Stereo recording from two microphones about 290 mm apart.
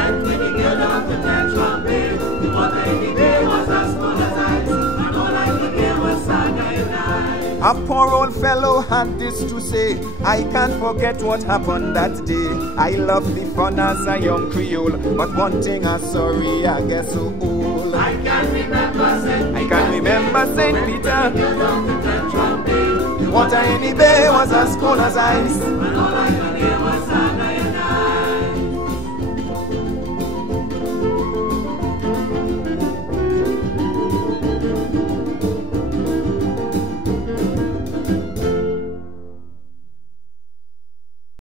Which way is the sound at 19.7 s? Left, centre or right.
Centre.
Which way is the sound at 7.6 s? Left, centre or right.
Centre.